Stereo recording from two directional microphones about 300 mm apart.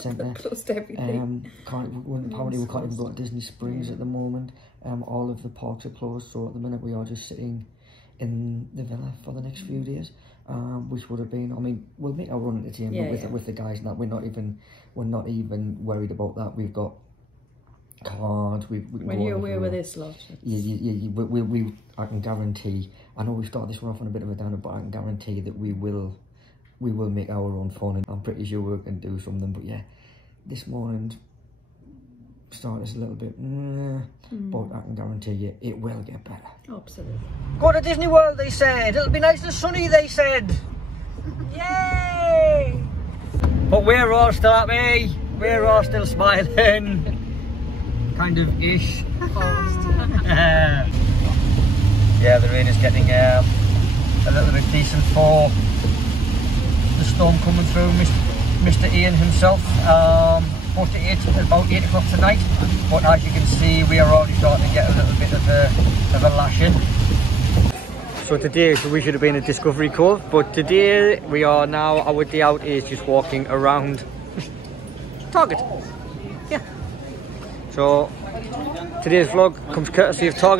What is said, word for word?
Centre. Plus everything. Um, can't, we probably we can't even go to Disney Springs yeah. at the moment. Um, all of the parks are closed, so at the minute we are just sitting in the villa for the next few days. Um, which would have been, I mean, we'll make our run at the team yeah, with yeah. with the guys, and that we're not even we're not even worried about that. We've got cards. We, we when you're aware with this lot, yeah, yeah, yeah, we, we, we, I can guarantee. I know we started this one off on a bit of a downer, but I can guarantee that we will, we will make our own fun, and I'm pretty sure we can do something. But yeah, this morning started us a little bit, mm, mm. but I can guarantee you it will get better. Absolutely. Go to Disney World, they said. It'll be nice and sunny, they said. Yay! But we're all still happy. We're all still smiling. Kind of ish. Yeah, the rain is getting uh, a little bit decent for the storm coming through. Mister Ian himself. Um, supposed to hit about eight o'clock tonight, but as you can see, we are already starting to get a little bit of a, of a lashing. So today, so we should have been at Discovery Cove, but today we are now, our day out is just walking around Target. Yeah. So today's vlog comes courtesy of Target.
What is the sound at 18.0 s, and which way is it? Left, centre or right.
Speech, centre.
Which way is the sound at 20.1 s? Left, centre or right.
Centre.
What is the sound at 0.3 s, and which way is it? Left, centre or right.
Speech, centre.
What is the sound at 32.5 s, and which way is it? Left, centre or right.
Speech, centre.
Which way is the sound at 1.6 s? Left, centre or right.
Centre.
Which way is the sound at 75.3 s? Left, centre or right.
Centre.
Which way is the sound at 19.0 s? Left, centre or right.
Centre.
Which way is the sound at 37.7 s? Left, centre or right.
Centre.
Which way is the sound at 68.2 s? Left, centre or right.
Centre.